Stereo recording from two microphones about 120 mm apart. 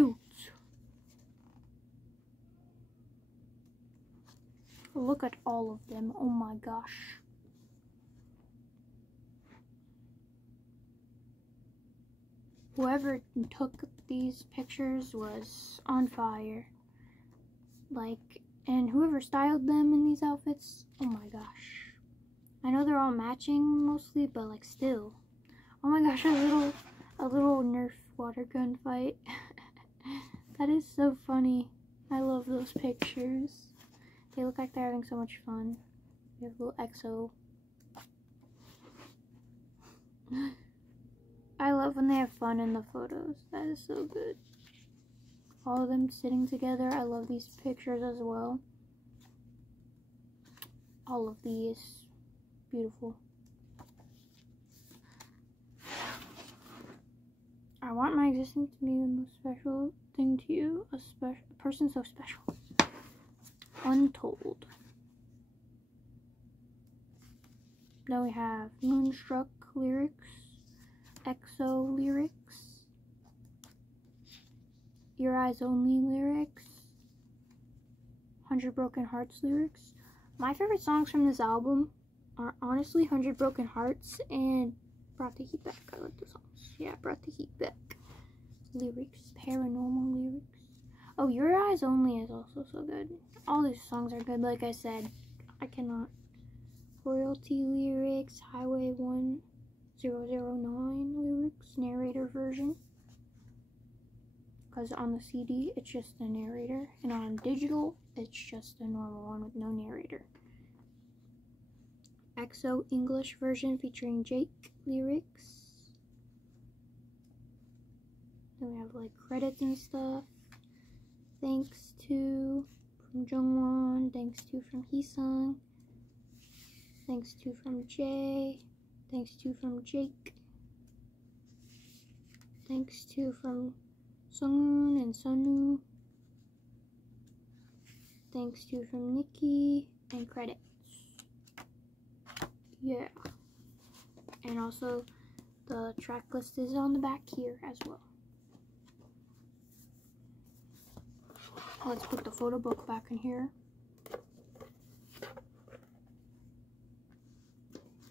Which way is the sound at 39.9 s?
10° right (ahead or behind).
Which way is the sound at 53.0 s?
25° right (ahead or behind).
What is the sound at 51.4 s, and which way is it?
Speech, 15° right (ahead or behind).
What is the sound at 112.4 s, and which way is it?
A woman's voice, centre (ahead or behind).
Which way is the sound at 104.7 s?
10° right (ahead or behind).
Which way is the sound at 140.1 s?
15° right (ahead or behind).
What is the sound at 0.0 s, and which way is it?
Whispering, 10° right (ahead or behind).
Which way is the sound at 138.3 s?
Centre (ahead or behind).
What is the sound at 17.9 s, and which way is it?
A woman's voice, 10° right (ahead or behind).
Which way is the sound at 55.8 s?
5° left (ahead or behind).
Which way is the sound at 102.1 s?
15° right (ahead or behind).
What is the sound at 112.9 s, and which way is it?
Speech, centre (ahead or behind).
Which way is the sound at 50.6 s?
10° right (ahead or behind).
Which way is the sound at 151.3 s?
25° left (ahead or behind).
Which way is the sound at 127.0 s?
Centre (ahead or behind).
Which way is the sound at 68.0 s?
10° right (ahead or behind).